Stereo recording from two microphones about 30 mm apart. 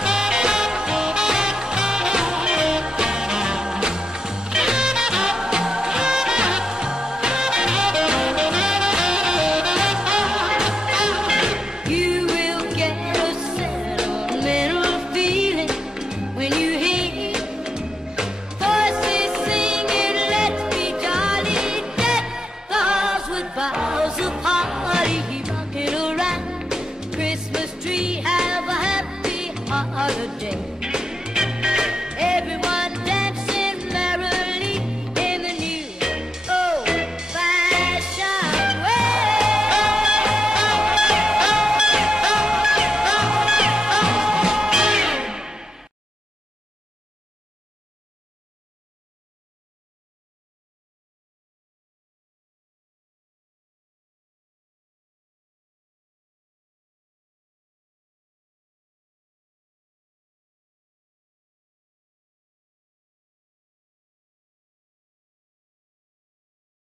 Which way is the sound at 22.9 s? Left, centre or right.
Right.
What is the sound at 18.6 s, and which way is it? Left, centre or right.
Music, right.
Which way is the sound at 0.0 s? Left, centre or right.
Right.